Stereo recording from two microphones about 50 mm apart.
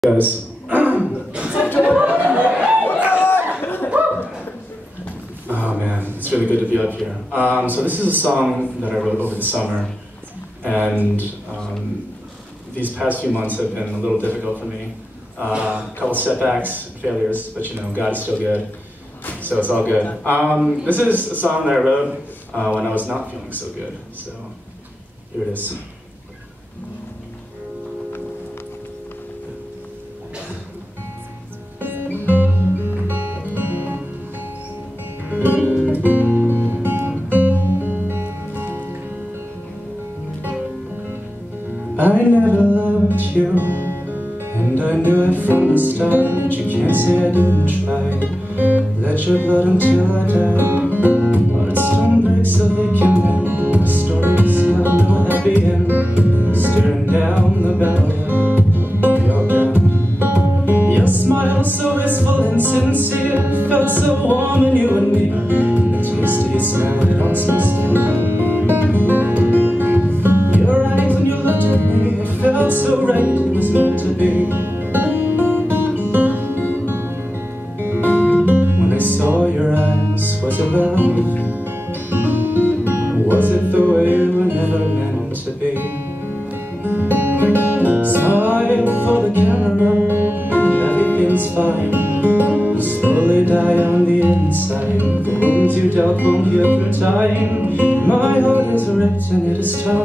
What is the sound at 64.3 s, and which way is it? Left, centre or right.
Speech, right.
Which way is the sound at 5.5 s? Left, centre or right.
Right.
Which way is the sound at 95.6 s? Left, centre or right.
Right.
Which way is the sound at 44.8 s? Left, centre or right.
Right.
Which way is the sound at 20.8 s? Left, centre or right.
Right.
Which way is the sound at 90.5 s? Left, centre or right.
Left.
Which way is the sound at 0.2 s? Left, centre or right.
Right.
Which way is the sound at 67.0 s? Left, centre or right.
Right.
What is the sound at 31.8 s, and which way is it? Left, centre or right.
Music, right.